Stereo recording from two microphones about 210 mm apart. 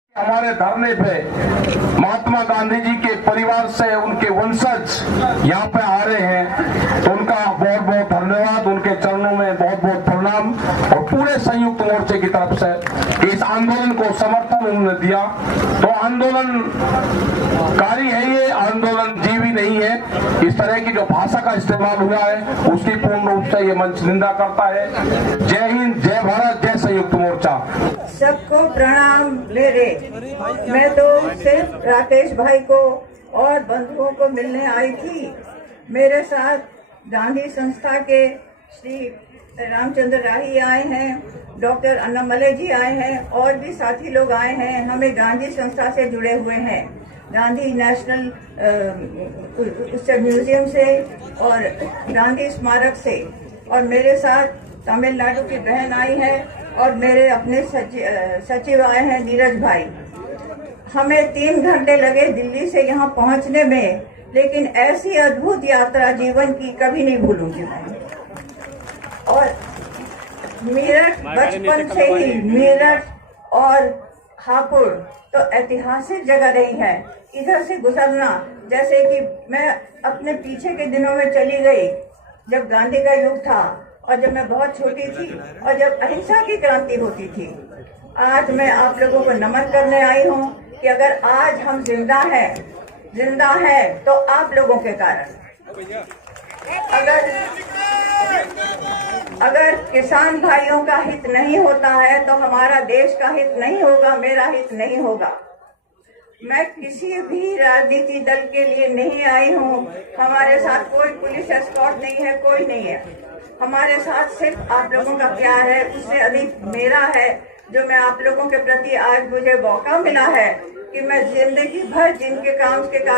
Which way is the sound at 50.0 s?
50° right (ahead or behind).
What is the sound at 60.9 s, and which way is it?
A man's voice, 55° right (ahead or behind).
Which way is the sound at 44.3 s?
55° right (ahead or behind).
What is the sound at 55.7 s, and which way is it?
A man's voice, 55° right (ahead or behind).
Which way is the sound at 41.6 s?
50° right (ahead or behind).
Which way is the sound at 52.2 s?
55° right (ahead or behind).